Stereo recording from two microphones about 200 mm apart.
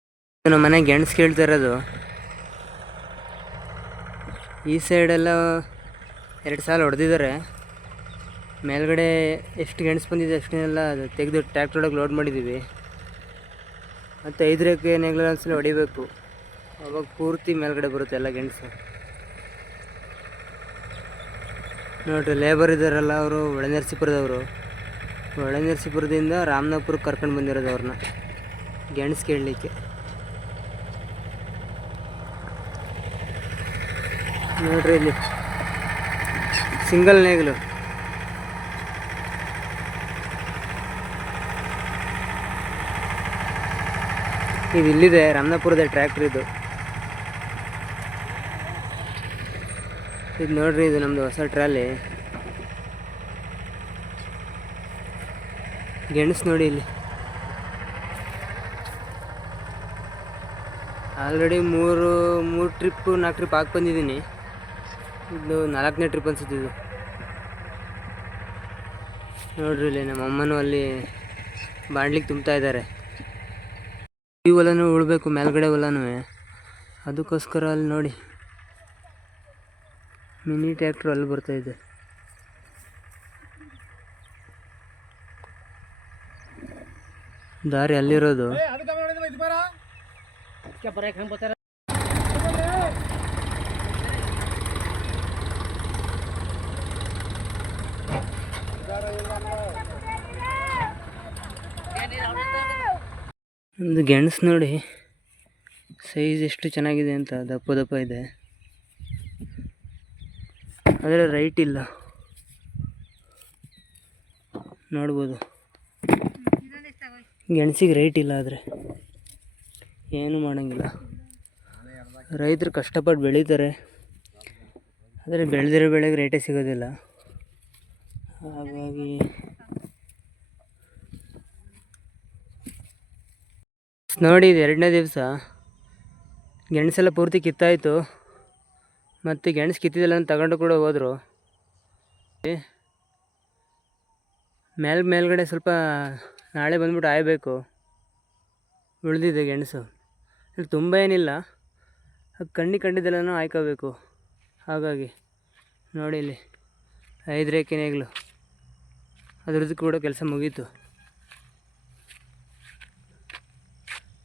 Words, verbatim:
ನಮ್ಮ ಮನೆ ಗೆಣಸು ಕೇಳ್ತಾ ಇರೋದು. ಈ ಸೈಡೆಲ್ಲ ಎರಡು ಸಾಲ ಹೊಡೆದಿದ್ದಾರೆ. ಮೇಲ್ಗಡೆ ಎಷ್ಟು ಗೆಣಸು ಬಂದಿದೆ ಅಷ್ಟನ್ನೆಲ್ಲ ಅದು ತೆಗೆದು ಟ್ರ್ಯಾಕ್ಟರೊಳಗೆ ಲೋಡ್ ಮಾಡಿದ್ದೀವಿ. ಮತ್ತು ಐದರಕ್ಕೆ ನೆಗ್ಲ ಒಂದ್ಸಲ ಹೊಡಿಬೇಕು, ಅವಾಗ ಪೂರ್ತಿ ಮೇಲ್ಗಡೆ ಬರುತ್ತೆ ಎಲ್ಲ ಗೆಣಸು. ನೋಡಿರಿ, ಲೇಬರ್ ಇದ್ದಾರಲ್ಲ, ಅವರು ಒಳನರಸೀಪುರದವರು. ಒಳನರಸೀಪುರದಿಂದ ರಾಮನಾಥಪುರಕ್ಕೆ ಕರ್ಕೊಂಡು ಬಂದಿರೋದು ಅವ್ರನ್ನ ಗೆಣಸು ಕೇಳಲಿಕ್ಕೆ. ನೋಡ್ರಿ, ಇಲ್ಲಿ ಸಿಂಗಲ್ ನೇಗಿಲು. ಇದು ಇಲ್ಲಿದೆ, ರಾಮನಾಥಪುರದ ಟ್ರ್ಯಾಕ್ಟ್ರ್ ಇದು. ಇದು ನೋಡ್ರಿ, ಇದು ನಮ್ಮದು ಹೊಸ ಟ್ರಾಲಿ. ಗೆಣಸು ನೋಡಿ, ಇಲ್ಲಿ ಆಲ್ರೆಡಿ ಮೂರು ಮೂರು ಟ್ರಿಪ್ಪು ನಾಲ್ಕು ಟ್ರಿಪ್ ಹಾಕಿ ಬಂದಿದ್ದೀನಿ. ಇದು ನಾಲ್ಕನೇ ಟ್ರಿಪ್ ಅನ್ಸುತ್ತೆ ಇದು. ನೋಡ್ರಿ, ಇಲ್ಲಿ ನಮ್ಮ ಅಮ್ಮನೂ ಅಲ್ಲಿ ಬಾಣ್ಲಿಗೆ ತುಂಬ್ತಾ ಇದ್ದಾರೆ. ಈ ಹೊಲನೂ ಉಳ್ಬೇಕು, ಮೇಲ್ಗಡೆ ಹೊಲನೂ. ಅದಕ್ಕೋಸ್ಕರ ಅಲ್ಲಿ ನೋಡಿ ಮಿನಿ ಟ್ರ್ಯಾಕ್ಟ್ರು ಅಲ್ಲಿ ಬರ್ತಾಯಿದೆ. ದಾರಿ ಅಲ್ಲಿರೋದು. ಒಂದು ಗೆಣಸು ನೋಡಿ ಸೈಜ್ ಎಷ್ಟು ಚೆನ್ನಾಗಿದೆ ಅಂತ, ದಪ್ಪ ದಪ್ಪ ಇದೆ. ಆದರೆ ರೈಟ್ ಇಲ್ಲ, ನೋಡ್ಬೋದು. ಗೆಣಸಿಗೆ ರೈಟ್ ಇಲ್ಲ, ಆದರೆ ಏನೂ ಮಾಡೋಂಗಿಲ್ಲ. ರೈತರು ಕಷ್ಟಪಟ್ಟು ಬೆಳೀತಾರೆ, ಆದರೆ ಬೆಳೆದಿರೋ ಬೆಳೆಗೆ ರೇಟೇ ಸಿಗೋದಿಲ್ಲ. ಹಾಗಾಗಿ ನೋಡಿ, ಇದು ಎರಡನೇ ದಿವಸ ಗೆಣಸೆಲ್ಲ ಪೂರ್ತಿ ಕಿತ್ತಾಯಿತು. ಮತ್ತು ಗೆಣಸು ಕಿತ್ತಿದ್ದೆಲ್ಲ ತಗೊಂಡು ಕೂಡ ಹೋದರು. ಮೇಲ್ ಮೇಲ್ಗಡೆ ಸ್ವಲ್ಪ ನಾಳೆ ಬಂದ್ಬಿಟ್ಟು ಆಯಬೇಕು. ಉಳಿದಿದೆ ಗೆಣಸು, ಇಲ್ಲಿ ತುಂಬ ಏನಿಲ್ಲ. ಕಣ್ಣಿ ಕಂಡಿದ್ದೆಲ್ಲನೂ ಆಯ್ಕೋಬೇಕು. ಹಾಗಾಗಿ ನೋಡಿ, ಇಲ್ಲಿ ಐದು ರೇಖೆ ನೇಗಿಲು, ಅದ್ರದ್ದು ಕೂಡ ಕೆಲಸ ಮುಗೀತು.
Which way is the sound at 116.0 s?
55° left (ahead or behind).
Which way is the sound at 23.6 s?
5° right (ahead or behind).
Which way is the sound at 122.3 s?
20° left (ahead or behind).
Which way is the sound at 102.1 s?
40° left (ahead or behind).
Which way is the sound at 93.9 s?
5° left (ahead or behind).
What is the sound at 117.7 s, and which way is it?
Speech, 35° left (ahead or behind).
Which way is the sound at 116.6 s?
50° right (ahead or behind).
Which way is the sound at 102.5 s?
40° left (ahead or behind).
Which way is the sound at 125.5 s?
Centre (ahead or behind).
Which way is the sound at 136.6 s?
5° left (ahead or behind).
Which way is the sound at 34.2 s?
35° right (ahead or behind).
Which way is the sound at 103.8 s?
5° left (ahead or behind).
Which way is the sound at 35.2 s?
5° left (ahead or behind).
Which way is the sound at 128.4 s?
30° left (ahead or behind).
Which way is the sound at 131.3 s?
50° right (ahead or behind).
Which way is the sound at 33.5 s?
50° right (ahead or behind).